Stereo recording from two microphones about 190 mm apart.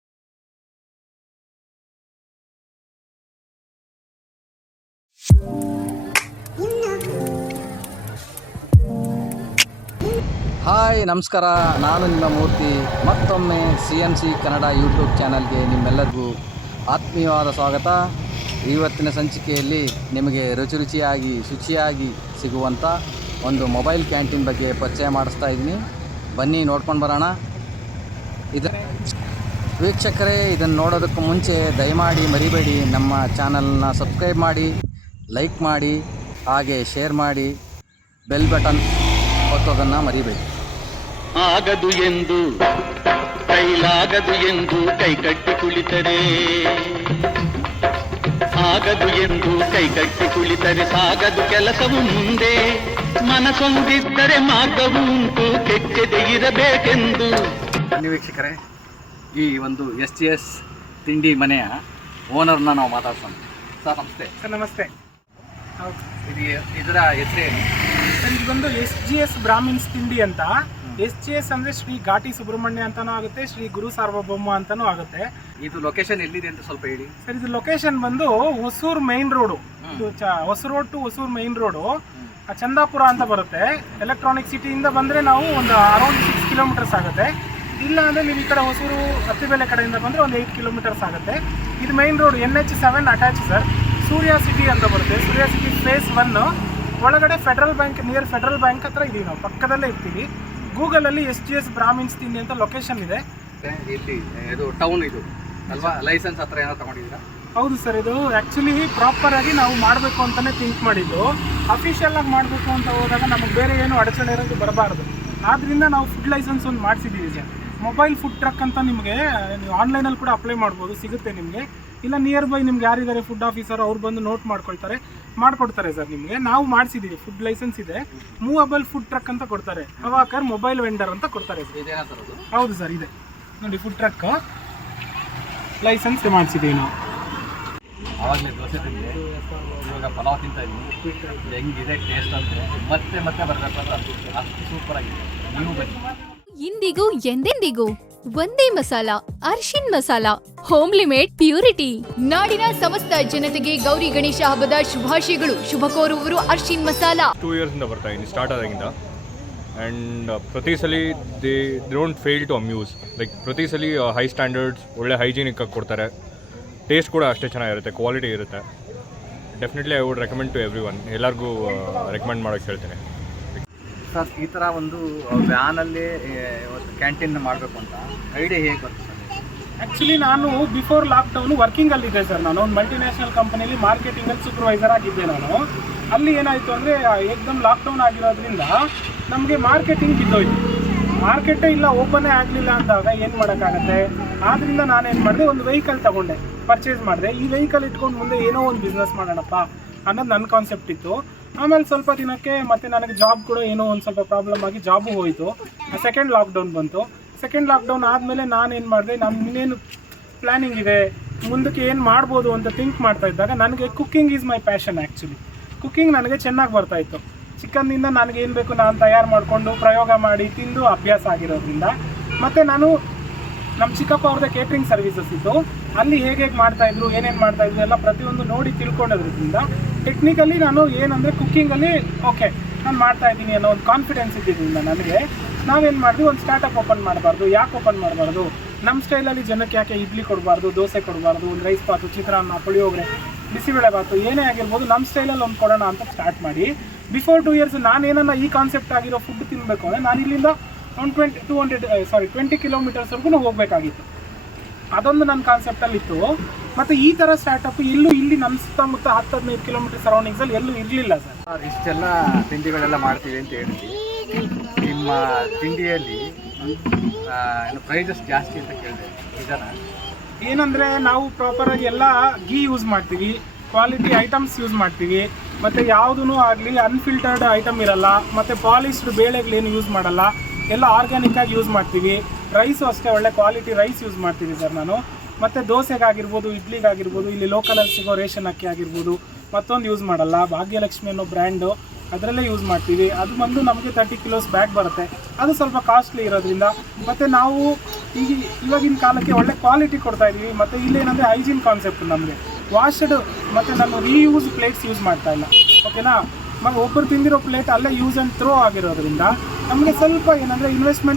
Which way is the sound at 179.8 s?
15° right (ahead or behind).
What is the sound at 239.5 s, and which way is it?
Speech, 20° right (ahead or behind).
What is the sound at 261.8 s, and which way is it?
Speech, 10° left (ahead or behind).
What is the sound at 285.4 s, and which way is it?
Speech, 15° right (ahead or behind).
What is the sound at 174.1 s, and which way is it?
Speech, 10° left (ahead or behind).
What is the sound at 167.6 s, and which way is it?
Speech, 5° right (ahead or behind).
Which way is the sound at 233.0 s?
15° right (ahead or behind).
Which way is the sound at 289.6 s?
10° right (ahead or behind).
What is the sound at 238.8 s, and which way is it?
Speech, 15° right (ahead or behind).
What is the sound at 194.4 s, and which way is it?
Speech, 15° right (ahead or behind).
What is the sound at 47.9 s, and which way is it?
Music, centre (ahead or behind).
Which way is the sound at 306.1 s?
20° right (ahead or behind).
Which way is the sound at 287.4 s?
15° right (ahead or behind).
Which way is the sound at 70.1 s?
15° right (ahead or behind).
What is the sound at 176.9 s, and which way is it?
Speech, 10° left (ahead or behind).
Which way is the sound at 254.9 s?
15° right (ahead or behind).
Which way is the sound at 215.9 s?
15° right (ahead or behind).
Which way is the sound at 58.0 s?
10° left (ahead or behind).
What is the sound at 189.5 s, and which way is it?
Speech, 15° right (ahead or behind).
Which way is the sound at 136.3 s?
35° left (ahead or behind).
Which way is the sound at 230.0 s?
20° right (ahead or behind).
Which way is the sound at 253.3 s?
15° right (ahead or behind).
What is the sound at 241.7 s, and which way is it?
Speech, 20° right (ahead or behind).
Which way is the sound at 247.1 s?
15° right (ahead or behind).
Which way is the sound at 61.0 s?
10° left (ahead or behind).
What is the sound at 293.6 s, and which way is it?
Speech, 15° right (ahead or behind).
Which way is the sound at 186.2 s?
10° right (ahead or behind).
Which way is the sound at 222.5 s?
20° right (ahead or behind).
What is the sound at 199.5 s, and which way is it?
Speech, 15° right (ahead or behind).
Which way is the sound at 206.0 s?
15° right (ahead or behind).